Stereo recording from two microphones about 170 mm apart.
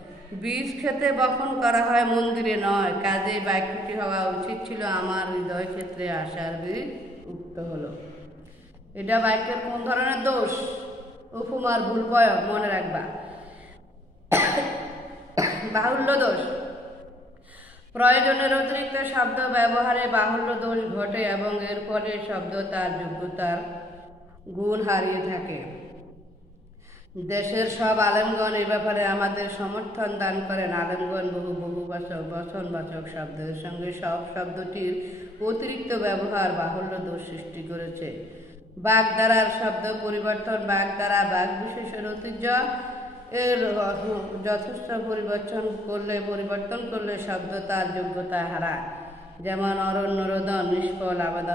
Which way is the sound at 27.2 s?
15° right (ahead or behind).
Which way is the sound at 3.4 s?
10° right (ahead or behind).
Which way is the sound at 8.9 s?
10° right (ahead or behind).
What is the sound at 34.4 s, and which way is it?
A man's voice, 15° right (ahead or behind).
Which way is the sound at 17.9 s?
10° right (ahead or behind).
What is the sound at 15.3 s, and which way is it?
Speech, 20° right (ahead or behind).